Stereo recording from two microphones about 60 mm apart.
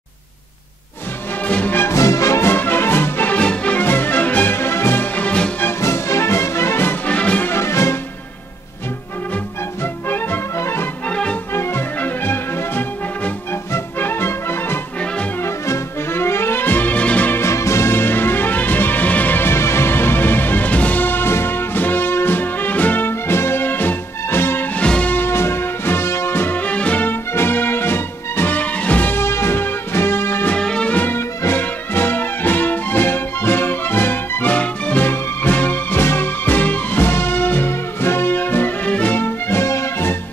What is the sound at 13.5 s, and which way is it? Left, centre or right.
Music, left.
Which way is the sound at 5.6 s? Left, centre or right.
Left.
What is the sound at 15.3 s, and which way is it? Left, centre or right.
Music, left.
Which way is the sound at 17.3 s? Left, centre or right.
Left.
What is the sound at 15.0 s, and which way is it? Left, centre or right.
Music, centre.